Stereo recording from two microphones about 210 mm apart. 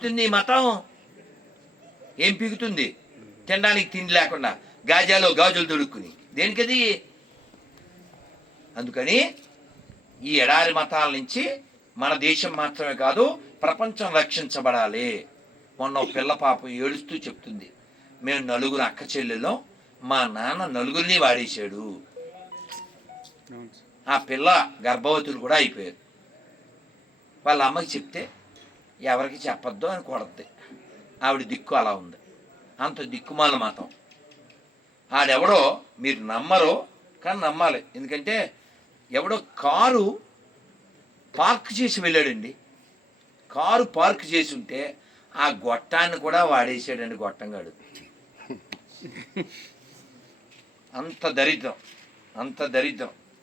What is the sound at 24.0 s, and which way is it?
A man's voice, centre (ahead or behind).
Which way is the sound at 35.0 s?
Centre (ahead or behind).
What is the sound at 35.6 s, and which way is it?
A man's voice, centre (ahead or behind).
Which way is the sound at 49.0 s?
55° right (ahead or behind).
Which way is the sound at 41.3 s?
5° left (ahead or behind).